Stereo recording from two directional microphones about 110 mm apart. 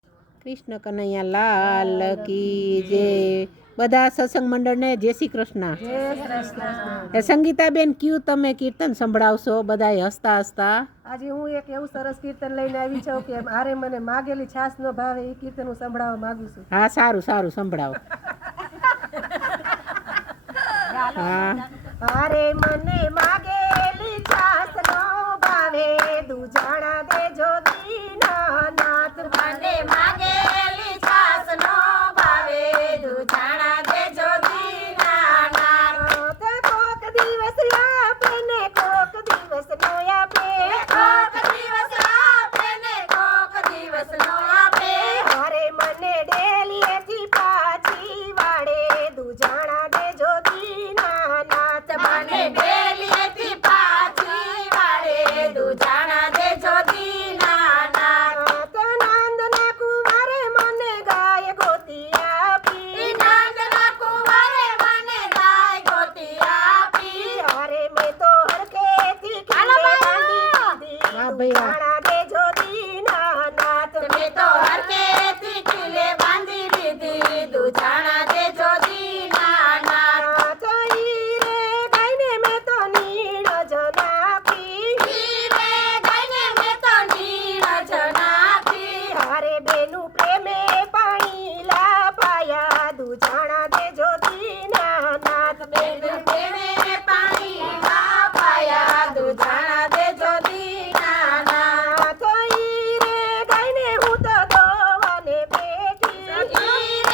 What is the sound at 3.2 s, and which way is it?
A woman's voice, 35° left (ahead or behind).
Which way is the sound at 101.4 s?
10° left (ahead or behind).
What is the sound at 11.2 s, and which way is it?
A woman's voice, 25° left (ahead or behind).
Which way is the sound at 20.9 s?
Centre (ahead or behind).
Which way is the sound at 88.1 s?
Centre (ahead or behind).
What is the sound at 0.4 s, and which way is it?
A woman's voice, 40° left (ahead or behind).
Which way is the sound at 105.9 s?
15° left (ahead or behind).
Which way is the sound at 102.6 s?
15° left (ahead or behind).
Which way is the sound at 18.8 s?
5° left (ahead or behind).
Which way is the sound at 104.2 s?
20° left (ahead or behind).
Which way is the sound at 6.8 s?
50° left (ahead or behind).